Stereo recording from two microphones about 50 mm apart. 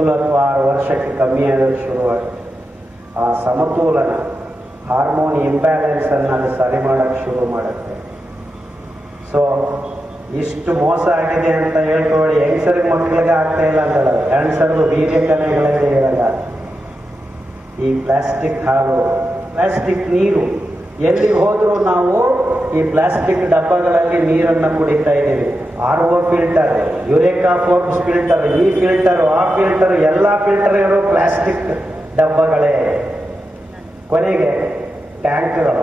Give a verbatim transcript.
ಆರು ವರ್ಷಕ್ಕೆ ಕಮ್ಮಿ ಆಗೋದು ಶುರುವಾಗುತ್ತೆ. ಆ ಸಮತೋಲನ ಹಾರ್ಮೋನ್ ಇಂಬ್ಯಾಲೆನ್ಸ್ ಅನ್ನು ಅದು ಸರಿ ಮಾಡೋಕ್ಕೆ ಶುರು ಮಾಡುತ್ತೆ. ಸೊ ಇಷ್ಟು ಮೋಸ ಆಗಿದೆ ಅಂತ ಹೇಳ್ಕೊಳ್ಳಿ, ಹೆಂಗಸರಿಗೆ ಮಕ್ಕಳಿಗೆ ಆಗ್ತಾ ಇಲ್ಲ ಅಂತ ಹೇಳೋದು, ಗಂಡಸರದು ವೀರ್ಯ ಕಣಗಳಿಗೆ ಇರಲ್ಲ. ಈ ಪ್ಲಾಸ್ಟಿಕ್ ಹಾಲು, ಪ್ಲಾಸ್ಟಿಕ್ ನೀರು, ಎಲ್ಲಿಗೆ ಹೋದ್ರು ನಾವು ಈ ಪ್ಲಾಸ್ಟಿಕ್ ಡಬ್ಬಗಳಲ್ಲಿ ನೀರನ್ನು ಕುಡಿತಾ ಇದ್ದೀವಿ. R O filter, Eureka Forbes filter, ಈ ಫಿಲ್ಟರ್ ಆ ಫಿಲ್ಟರ್ ಎಲ್ಲ ಫಿಲ್ಟರ್ ಇರೋ ಪ್ಲಾಸ್ಟಿಕ್ ಡಬ್ಬಗಳೇ. ಕೊನೆಗೆ ಟ್ಯಾಂಕ್ಗಳು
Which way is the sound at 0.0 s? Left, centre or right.
Right.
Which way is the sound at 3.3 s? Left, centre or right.
Right.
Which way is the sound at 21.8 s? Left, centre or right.
Right.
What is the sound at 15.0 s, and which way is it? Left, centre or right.
A man's voice, right.